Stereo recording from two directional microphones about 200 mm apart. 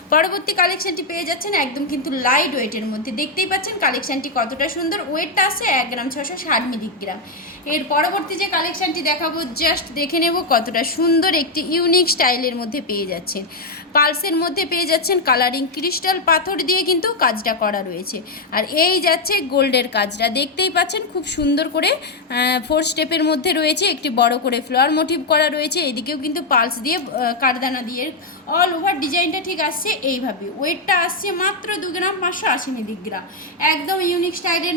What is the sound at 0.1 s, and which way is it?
A woman's voice, 45° left (ahead or behind).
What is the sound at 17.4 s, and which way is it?
A woman's voice, 45° left (ahead or behind).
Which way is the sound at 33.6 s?
45° left (ahead or behind).